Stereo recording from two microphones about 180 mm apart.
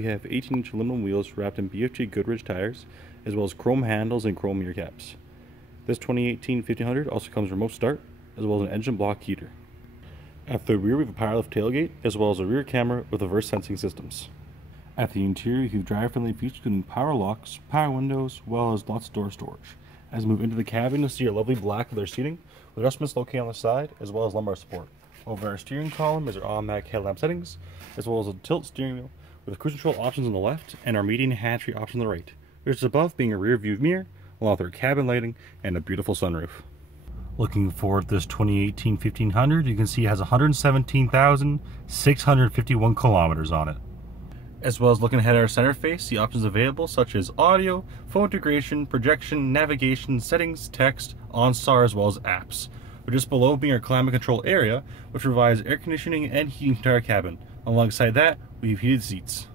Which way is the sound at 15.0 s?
15° right (ahead or behind).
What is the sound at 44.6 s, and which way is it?
Speech, 30° right (ahead or behind).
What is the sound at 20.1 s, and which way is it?
Speech, 5° right (ahead or behind).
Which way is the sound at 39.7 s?
5° right (ahead or behind).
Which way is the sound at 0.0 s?
5° right (ahead or behind).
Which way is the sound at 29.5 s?
25° right (ahead or behind).